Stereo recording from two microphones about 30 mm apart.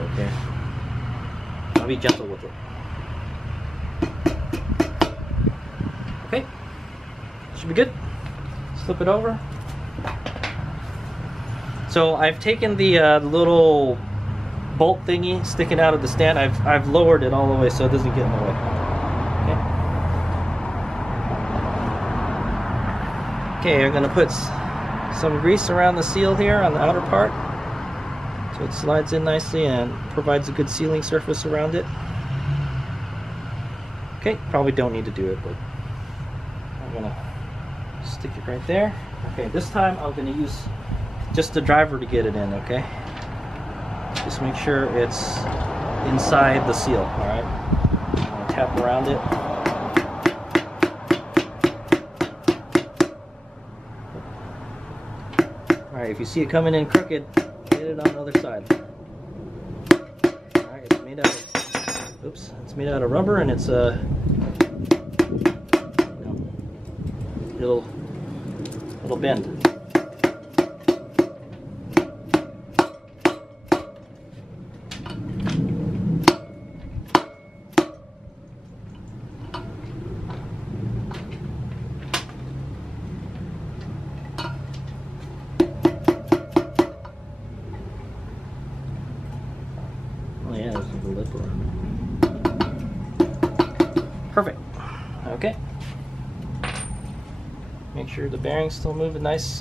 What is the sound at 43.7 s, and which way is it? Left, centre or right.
Vehicle, centre.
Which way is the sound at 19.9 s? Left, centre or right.
Centre.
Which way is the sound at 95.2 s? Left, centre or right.
Centre.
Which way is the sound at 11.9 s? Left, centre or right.
Centre.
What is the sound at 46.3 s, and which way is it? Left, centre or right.
Speech, centre.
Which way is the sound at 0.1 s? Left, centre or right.
Centre.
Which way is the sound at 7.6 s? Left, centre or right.
Right.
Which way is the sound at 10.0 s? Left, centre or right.
Centre.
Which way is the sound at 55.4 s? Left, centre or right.
Centre.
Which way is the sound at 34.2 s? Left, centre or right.
Centre.